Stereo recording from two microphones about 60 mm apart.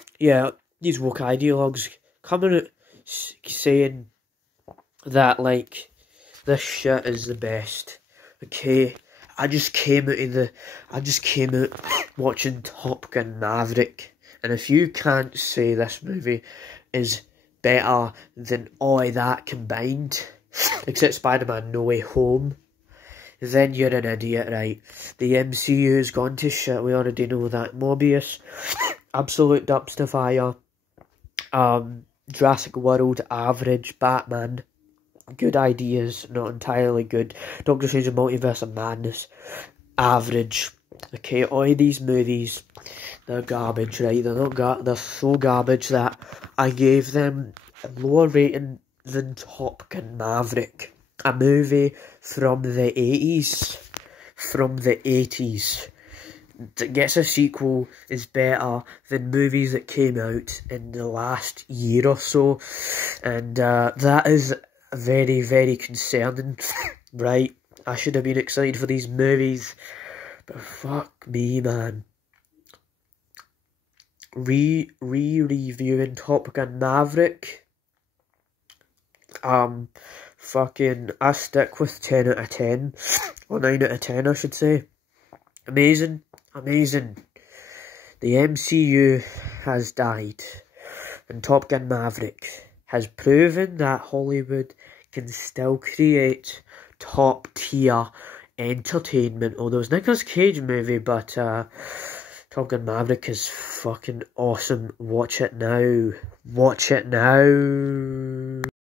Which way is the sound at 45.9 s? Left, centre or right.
Centre.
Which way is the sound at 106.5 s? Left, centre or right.
Right.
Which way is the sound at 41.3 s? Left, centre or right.
Right.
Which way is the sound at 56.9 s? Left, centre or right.
Right.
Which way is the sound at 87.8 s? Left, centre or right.
Right.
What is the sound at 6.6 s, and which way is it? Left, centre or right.
Speech, centre.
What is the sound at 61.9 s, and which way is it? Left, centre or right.
Speech, right.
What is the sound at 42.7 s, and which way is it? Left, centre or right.
Speech, right.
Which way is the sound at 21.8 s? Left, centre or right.
Right.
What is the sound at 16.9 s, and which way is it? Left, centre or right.
Speech, right.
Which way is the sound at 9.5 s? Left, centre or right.
Right.